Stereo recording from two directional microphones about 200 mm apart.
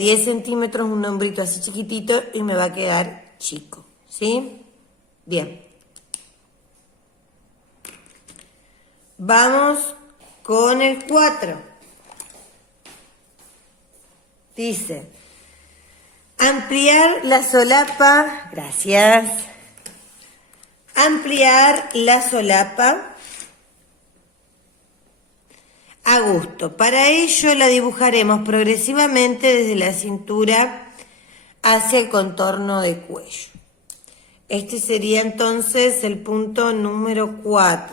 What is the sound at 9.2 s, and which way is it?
A woman's voice, 30° left (ahead or behind).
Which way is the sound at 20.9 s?
35° left (ahead or behind).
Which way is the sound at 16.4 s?
40° left (ahead or behind).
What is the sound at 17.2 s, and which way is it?
A woman's voice, 20° left (ahead or behind).